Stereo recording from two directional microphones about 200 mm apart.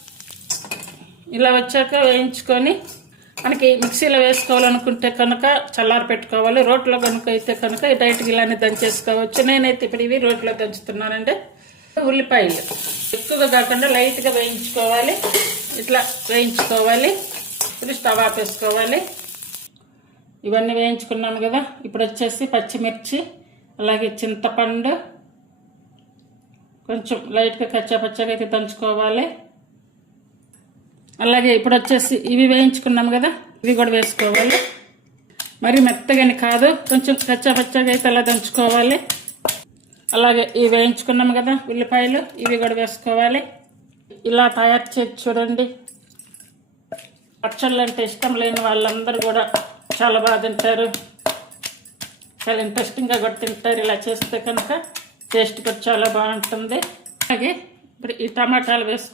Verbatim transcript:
ఇలా వచ్చాక వేయించుకొని మనకి మిక్సీలో వేసుకోవాలనుకుంటే కనుక చల్లారి పెట్టుకోవాలి. రోట్లో కనుక అయితే కనుక డైరెక్ట్గా ఇలానే దంచేసుకోవచ్చు. నేనైతే ఇప్పుడు ఇవి రోట్లో దంచుతున్నానండి. ఉల్లిపాయలు ఎక్కువగా కాకుండా లైట్గా వేయించుకోవాలి. ఇట్లా వేయించుకోవాలి. ఇప్పుడు స్టవ్ ఆపేసుకోవాలి. ఇవన్నీ వేయించుకున్నాను కదా. ఇప్పుడు వచ్చేసి పచ్చిమిర్చి, అలాగే చింతపండు కొంచెం లైట్గా కచ్చా పచ్చగా అయితే దంచుకోవాలి. అలాగే ఇప్పుడు వచ్చేసి ఇవి వేయించుకున్నాం కదా, ఇవి కూడా వేసుకోవాలి. మరి మెత్తగాని కాదు, కొంచెం కచ్చా పచ్చగా అయితే అలా దంచుకోవాలి. అలాగే ఇవి వేయించుకున్నాం కదా ఉల్లిపాయలు, ఇవి కూడా వేసుకోవాలి. ఇలా తయారు చేసి చూడండి. పచ్చళ్ళు అంటే ఇష్టం లేని వాళ్ళందరూ కూడా చాలా బాగా తింటారు. చాలా ఇంట్రెస్టింగ్గా కూడా తింటారు. ఇలా చేస్తే కనుక టేస్ట్ కూడా చాలా బాగుంటుంది. అలాగే ఇప్పుడు ఈ టమాటాలు వేసుకో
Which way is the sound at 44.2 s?
25° right (ahead or behind).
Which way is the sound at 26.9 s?
35° right (ahead or behind).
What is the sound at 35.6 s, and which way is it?
Speech, 40° right (ahead or behind).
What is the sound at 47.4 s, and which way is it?
Speech, 30° right (ahead or behind).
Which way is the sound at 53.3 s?
30° right (ahead or behind).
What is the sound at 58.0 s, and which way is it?
Speech, 35° right (ahead or behind).